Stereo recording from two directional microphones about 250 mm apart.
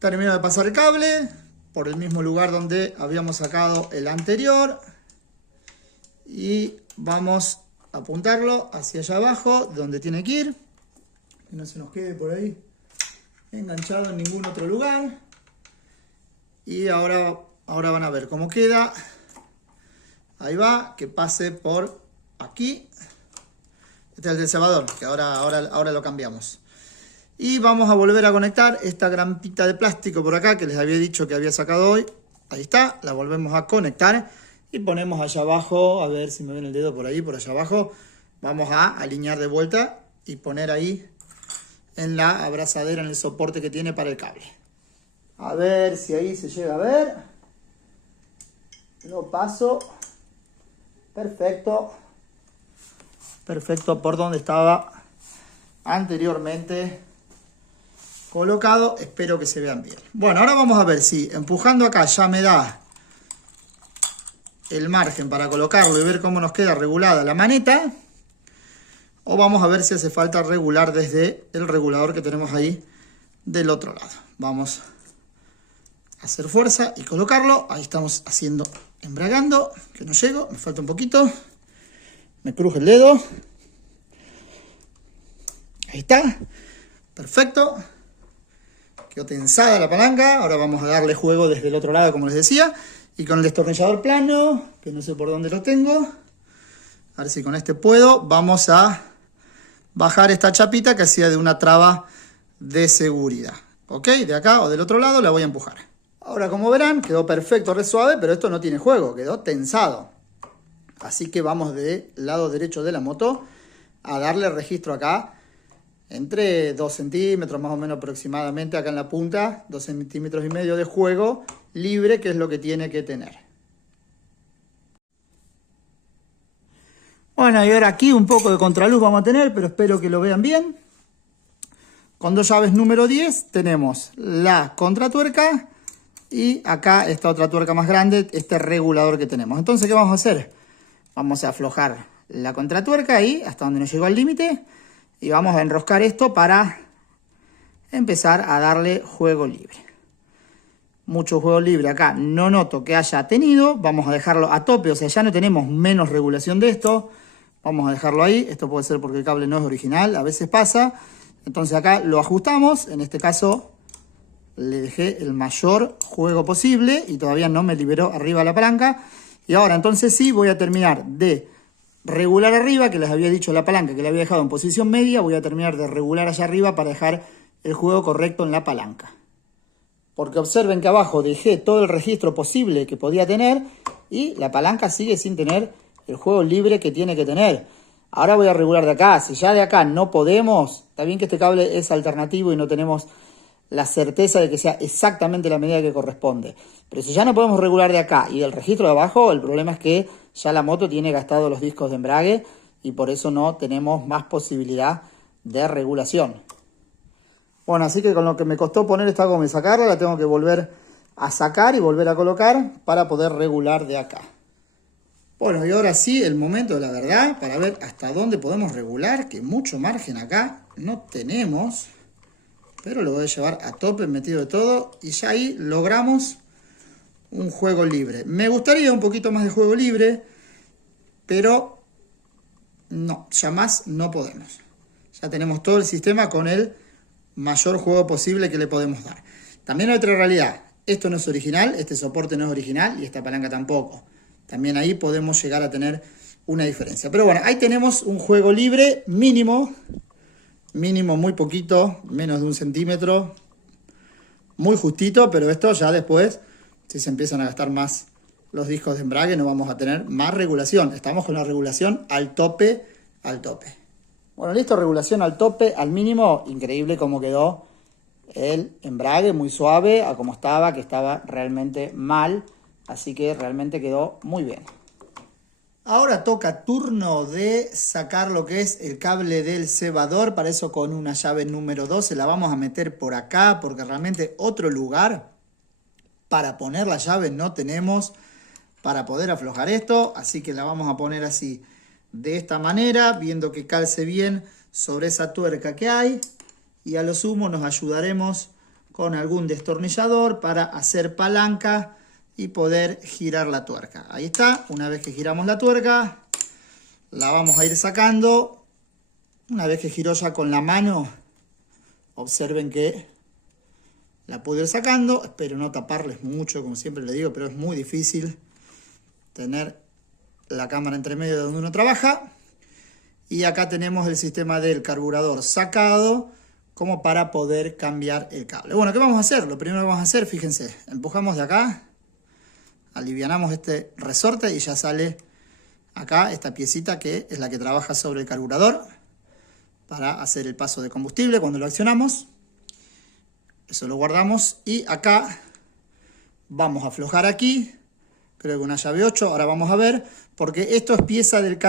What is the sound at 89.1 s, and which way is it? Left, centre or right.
Speech, right.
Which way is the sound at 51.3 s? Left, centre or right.
Centre.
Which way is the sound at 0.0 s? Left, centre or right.
Right.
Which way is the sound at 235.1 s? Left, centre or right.
Right.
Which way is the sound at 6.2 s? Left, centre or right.
Right.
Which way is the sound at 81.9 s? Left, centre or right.
Right.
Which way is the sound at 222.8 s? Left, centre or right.
Right.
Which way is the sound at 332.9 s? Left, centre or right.
Right.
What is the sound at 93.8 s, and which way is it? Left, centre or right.
Speech, right.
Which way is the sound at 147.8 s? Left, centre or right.
Left.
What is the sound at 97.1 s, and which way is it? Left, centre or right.
Speech, right.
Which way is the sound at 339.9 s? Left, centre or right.
Right.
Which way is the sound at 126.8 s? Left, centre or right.
Left.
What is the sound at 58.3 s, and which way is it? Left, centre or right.
Speech, right.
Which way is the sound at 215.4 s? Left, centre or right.
Right.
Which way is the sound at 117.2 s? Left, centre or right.
Centre.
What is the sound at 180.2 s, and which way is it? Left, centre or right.
Speech, centre.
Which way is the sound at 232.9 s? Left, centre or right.
Right.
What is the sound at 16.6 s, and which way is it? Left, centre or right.
A man's voice, right.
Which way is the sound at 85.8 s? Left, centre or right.
Right.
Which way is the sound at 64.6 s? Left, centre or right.
Right.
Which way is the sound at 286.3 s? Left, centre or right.
Right.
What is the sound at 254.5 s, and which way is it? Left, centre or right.
Speech, right.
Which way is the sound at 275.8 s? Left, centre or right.
Right.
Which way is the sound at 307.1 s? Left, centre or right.
Right.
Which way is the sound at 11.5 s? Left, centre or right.
Right.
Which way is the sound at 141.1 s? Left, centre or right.
Left.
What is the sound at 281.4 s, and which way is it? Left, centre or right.
Speech, right.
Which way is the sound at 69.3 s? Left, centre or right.
Right.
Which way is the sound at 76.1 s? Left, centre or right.
Right.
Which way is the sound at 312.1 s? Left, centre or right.
Right.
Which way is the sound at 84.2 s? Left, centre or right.
Right.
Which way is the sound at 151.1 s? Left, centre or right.
Left.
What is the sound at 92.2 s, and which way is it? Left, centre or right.
Speech, right.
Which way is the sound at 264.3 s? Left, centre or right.
Centre.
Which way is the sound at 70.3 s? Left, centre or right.
Right.